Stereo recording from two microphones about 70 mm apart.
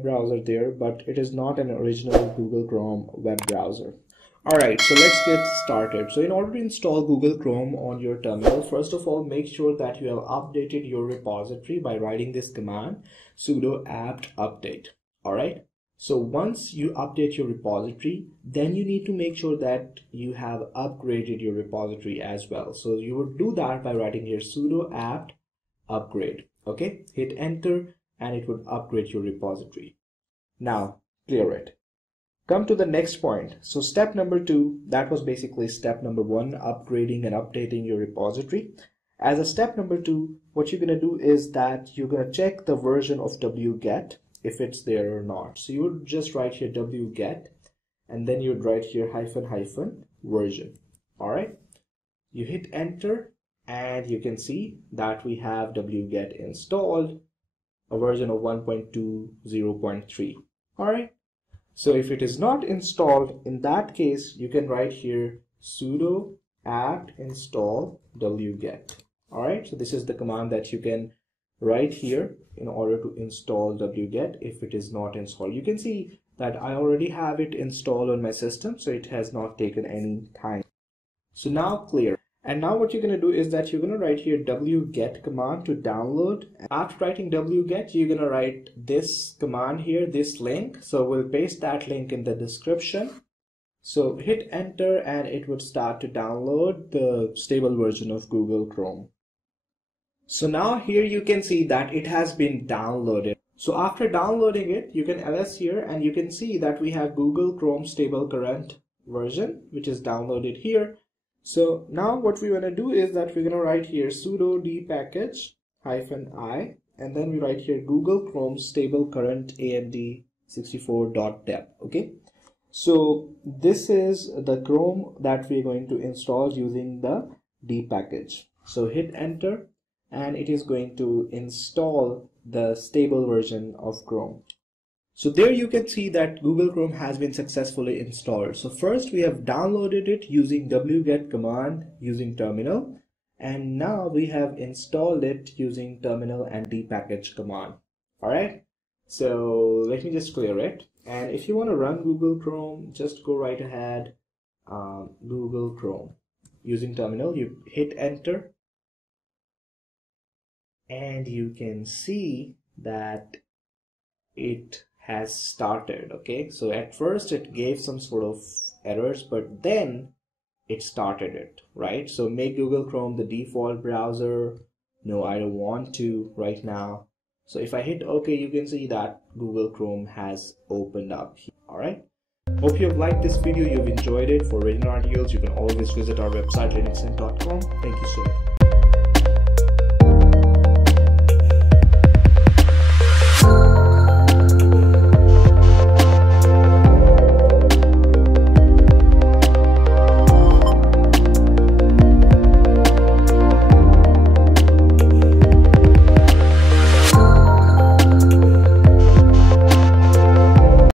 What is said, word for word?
browser there, but it is not an original Google Chrome web browser. Alright, so let's get started. So in order to install Google Chrome on your terminal, first of all, make sure that you have updated your repository by writing this command, sudo apt update. Alright, so once you update your repository, then you need to make sure that you have upgraded your repository as well. So you would do that by writing here sudo apt upgrade. Okay, hit enter and it would upgrade your repository. Now clear it. Come to the next point. So step number two, that was basically step number one, upgrading and updating your repository. As a step number two, what you're going to do is that you're going to check the version of wget, if it's there or not. So you would just write here wget, and then you'd write here hyphen hyphen version. All right. You hit enter, and you can see that we have wget installed, a version of one point two zero point three. All right. So if it is not installed, in that case, you can write here sudo apt install wget. All right, so this is the command that you can write here in order to install wget if it is not installed. You can see that I already have it installed on my system, so it has not taken any time. So now clear. And now what you're going to do is that you're going to write here wget command to download. After writing wget, you're going to write this command here, this link. So we'll paste that link in the description. So hit enter and it would start to download the stable version of Google Chrome. So now here you can see that it has been downloaded. So after downloading it, you can ls here and you can see that we have Google Chrome stable current version, which is downloaded here. So now what we want to do is that we're going to write here sudo dpackage hyphen I, and then we write here Google Chrome stable current A M D sixty-four dot deb. Okay, so this is the Chrome that we're going to install using the dpackage. So hit enter and it is going to install the stable version of Chrome. So there you can see that Google Chrome has been successfully installed. So first we have downloaded it using wget command using terminal, and now we have installed it using terminal and dpackage command. Alright, so let me just clear it. And if you want to run Google Chrome, just go right ahead, um, Google Chrome using terminal, you hit enter and you can see that it has started. Okay, so at first it gave some sort of errors, but then it started it, right? So make Google Chrome the default browser. No, I don't want to right now. So if I hit OK, you can see that Google Chrome has opened up. All right. Hope you have liked this video, you've enjoyed it. For written articles, you can always visit our website linuxin dot com. Thank you so much.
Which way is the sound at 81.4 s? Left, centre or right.
Left.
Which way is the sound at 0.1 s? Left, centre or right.
Left.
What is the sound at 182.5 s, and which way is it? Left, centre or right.
Music, centre.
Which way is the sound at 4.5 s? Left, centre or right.
Centre.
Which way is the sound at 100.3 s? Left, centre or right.
Left.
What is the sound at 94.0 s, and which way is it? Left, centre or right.
Speech, left.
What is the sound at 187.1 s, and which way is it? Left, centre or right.
Speech, centre.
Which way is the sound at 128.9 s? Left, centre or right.
Left.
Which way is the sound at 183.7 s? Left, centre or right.
Centre.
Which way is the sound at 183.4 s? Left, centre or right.
Centre.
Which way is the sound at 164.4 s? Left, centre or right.
Left.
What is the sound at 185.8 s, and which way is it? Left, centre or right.
Speech, left.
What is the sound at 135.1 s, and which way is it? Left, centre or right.
Speech, left.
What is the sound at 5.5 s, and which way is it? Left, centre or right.
Speech, centre.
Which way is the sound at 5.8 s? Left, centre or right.
Centre.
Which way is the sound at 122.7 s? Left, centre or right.
Left.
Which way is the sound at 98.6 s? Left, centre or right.
Left.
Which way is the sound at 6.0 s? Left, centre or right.
Left.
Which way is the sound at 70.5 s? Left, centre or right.
Left.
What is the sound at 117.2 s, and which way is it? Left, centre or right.
Speech, left.